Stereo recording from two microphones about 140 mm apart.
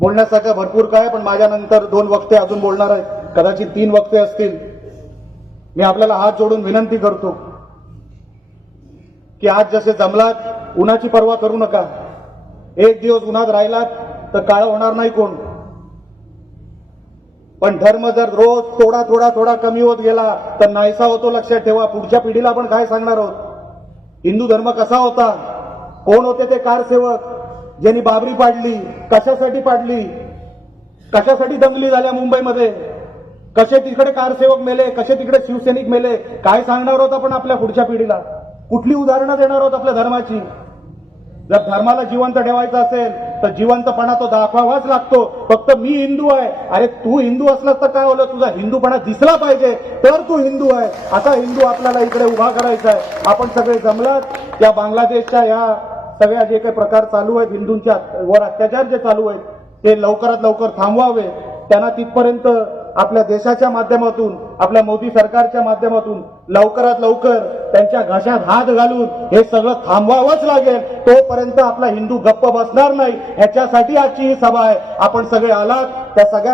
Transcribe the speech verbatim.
बोलण्यासारखं भरपूर काय, पण माझ्यानंतर दोन वक्ते अजून बोलणार आहेत, कदाचित तीन वक्ते असतील. मी आपल्याला हात जोडून विनंती करतो की आज जसे जमलात, उन्हाची पर्वा करू नका. एक दिवस उन्हात राहिलात तर काळं होणार नाही कोण. पण धर्म जर रोज थोडा थोडा थोडा कमी होत गेला तर नाहीसा होतो. लक्षात ठेवा. पुढच्या पिढीला आपण काय सांगणार आहोत? हिंदू धर्म कसा होता? कोण होते ते कारसेवक ज्यांनी बाबरी पाडली? कशासाठी पाडली? कशासाठी दंगली झाल्या मुंबईमध्ये? कसे तिकडे कारसेवक मेले? कसे तिकडे शिवसैनिक मेले? काय सांगणार आहोत आपण आपल्या पुढच्या पिढीला? कुठली उदाहरणं देणार आहोत आपल्या धर्माची? जर धर्माला जिवंत ठेवायचं असेल तर जिवंतपणा तो दाखवावाच लागतो. फक्त मी हिंदू आहे, अरे तू हिंदू असलास तर काय होलं? तुझा हिंदूपणा दिसला पाहिजे तर तू हिंदू आहे. असा हिंदू आपल्याला इकडे उभा करायचा आहे. आपण सगळे जमलात. त्या बांगलादेशच्या या सगळ्या जे काही प्रकार चालू आहेत, हिंदूंच्या वर अत्याचार जे चालू आहेत, ते लवकरात लवकर थांबवावे. त्यांना तिथपर्यंत आपल्या देशाच्या माध्यमातून, आपल्या मोदी सरकारच्या माध्यमातून लवकरात लवकर त्यांच्या घशात हात घालून हे सगळं थांबवावंच लागेल. तोपर्यंत आपला हिंदू गप्प बसणार नाही. ह्याच्यासाठी आजची ही सभा आहे. आपण सगळे आलात, त्या सगळ्या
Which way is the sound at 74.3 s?
25° right (ahead or behind).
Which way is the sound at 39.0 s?
30° right (ahead or behind).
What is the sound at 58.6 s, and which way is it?
A man's voice, 30° right (ahead or behind).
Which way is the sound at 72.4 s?
30° right (ahead or behind).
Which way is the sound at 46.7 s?
30° right (ahead or behind).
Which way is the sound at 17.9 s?
30° right (ahead or behind).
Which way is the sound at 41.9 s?
20° right (ahead or behind).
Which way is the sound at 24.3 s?
25° right (ahead or behind).